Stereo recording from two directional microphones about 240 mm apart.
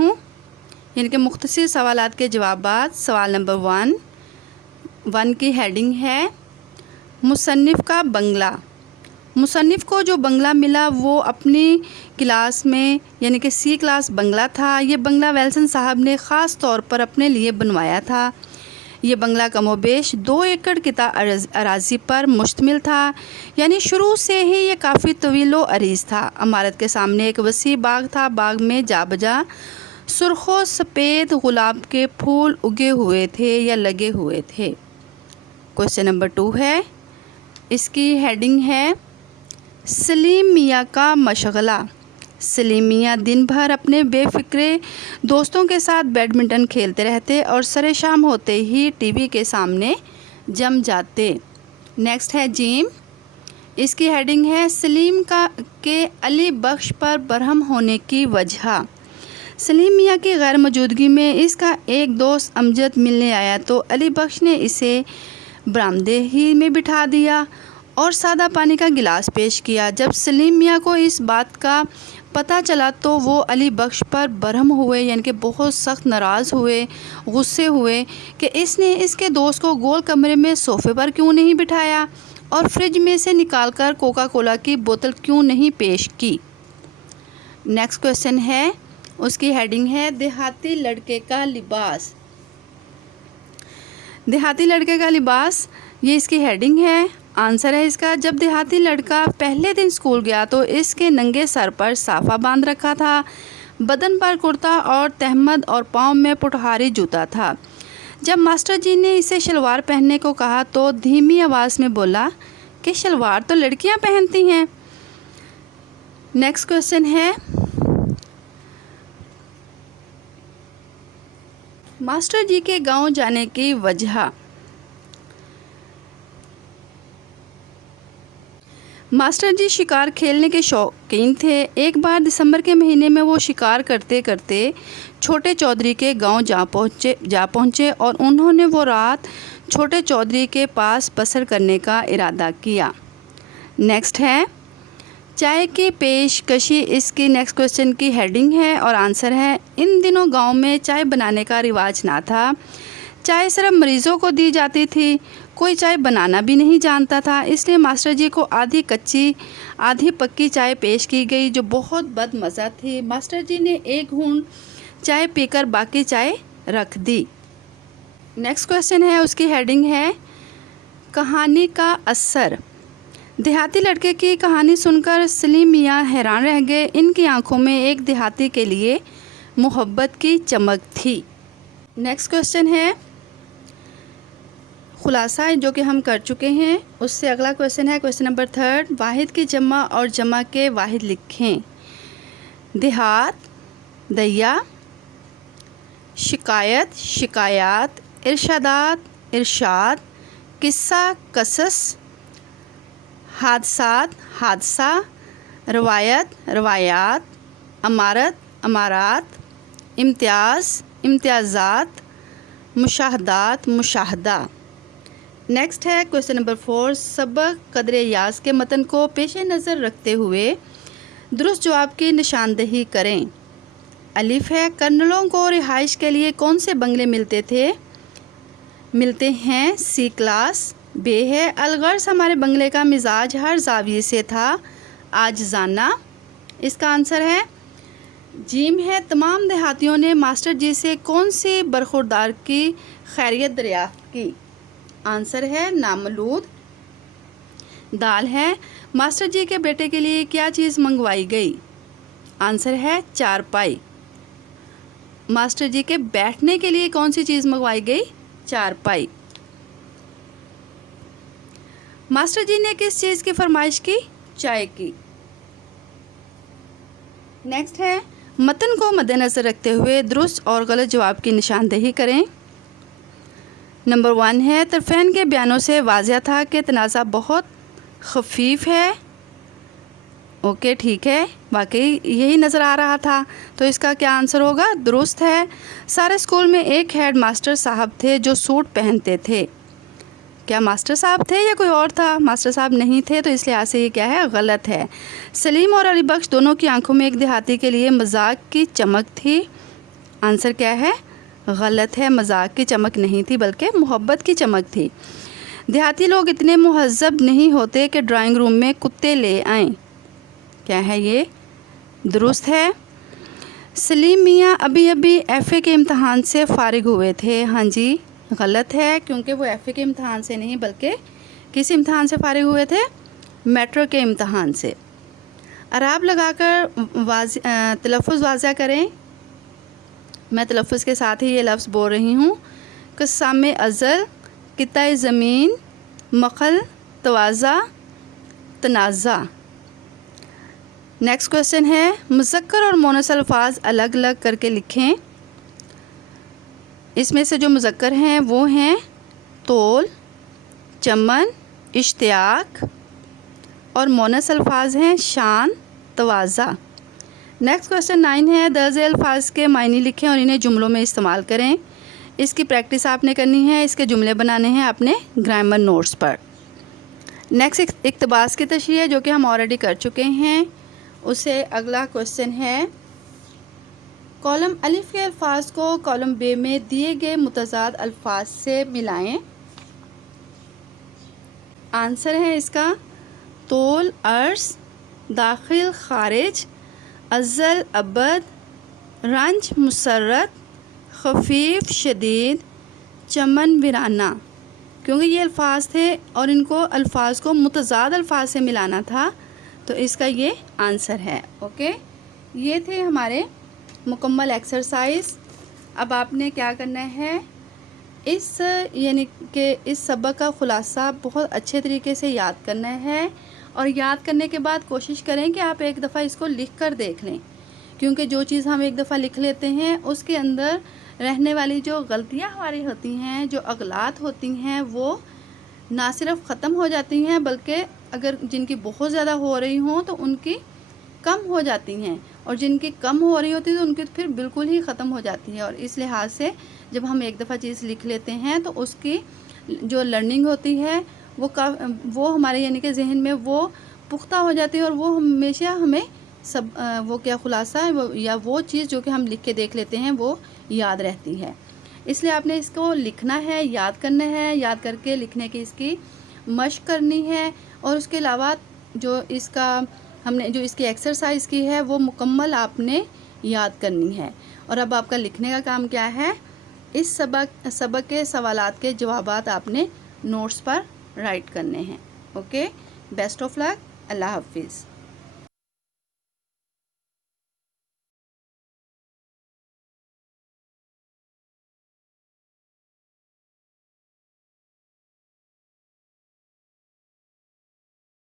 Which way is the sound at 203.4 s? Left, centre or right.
Right.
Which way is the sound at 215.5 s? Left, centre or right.
Right.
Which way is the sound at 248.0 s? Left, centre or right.
Right.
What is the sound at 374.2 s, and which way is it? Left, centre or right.
Speech, centre.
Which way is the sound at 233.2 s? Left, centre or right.
Right.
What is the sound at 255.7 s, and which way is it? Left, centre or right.
Speech, right.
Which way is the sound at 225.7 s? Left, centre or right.
Right.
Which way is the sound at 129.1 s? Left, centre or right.
Right.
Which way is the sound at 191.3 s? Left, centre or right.
Right.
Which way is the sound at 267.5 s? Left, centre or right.
Centre.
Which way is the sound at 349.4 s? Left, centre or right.
Right.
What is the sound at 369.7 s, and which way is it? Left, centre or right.
Speech, right.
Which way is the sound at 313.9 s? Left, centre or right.
Right.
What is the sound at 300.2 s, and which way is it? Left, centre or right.
Speech, right.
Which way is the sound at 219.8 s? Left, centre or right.
Right.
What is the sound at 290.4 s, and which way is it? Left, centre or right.
Speech, right.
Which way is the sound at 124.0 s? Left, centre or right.
Right.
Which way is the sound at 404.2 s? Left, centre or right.
Right.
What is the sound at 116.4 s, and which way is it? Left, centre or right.
Speech, right.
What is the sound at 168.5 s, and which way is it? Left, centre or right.
A woman's voice, right.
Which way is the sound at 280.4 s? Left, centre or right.
Right.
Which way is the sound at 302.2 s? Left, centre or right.
Right.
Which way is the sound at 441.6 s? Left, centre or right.
Centre.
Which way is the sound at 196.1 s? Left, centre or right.
Right.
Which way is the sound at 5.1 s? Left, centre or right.
Right.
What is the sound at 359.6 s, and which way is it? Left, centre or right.
Speech, right.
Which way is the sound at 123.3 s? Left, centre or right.
Right.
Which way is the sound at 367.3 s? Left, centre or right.
Right.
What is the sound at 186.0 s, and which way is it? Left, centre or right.
Speech, right.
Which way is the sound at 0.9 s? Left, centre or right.
Right.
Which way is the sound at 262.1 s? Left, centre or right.
Right.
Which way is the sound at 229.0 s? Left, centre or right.
Right.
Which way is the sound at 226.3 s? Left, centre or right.
Right.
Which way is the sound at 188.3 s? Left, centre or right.
Right.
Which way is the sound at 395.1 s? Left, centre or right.
Right.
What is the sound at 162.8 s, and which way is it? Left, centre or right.
A woman's voice, right.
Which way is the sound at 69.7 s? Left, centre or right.
Right.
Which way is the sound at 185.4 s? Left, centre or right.
Right.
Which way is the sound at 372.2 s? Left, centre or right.
Centre.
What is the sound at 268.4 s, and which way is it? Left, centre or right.
Speech, right.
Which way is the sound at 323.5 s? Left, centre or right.
Right.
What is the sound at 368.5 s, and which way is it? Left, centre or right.
Speech, right.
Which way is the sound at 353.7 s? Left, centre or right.
Right.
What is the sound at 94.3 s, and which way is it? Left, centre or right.
A woman's voice, right.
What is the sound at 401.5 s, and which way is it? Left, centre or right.
A woman's voice, centre.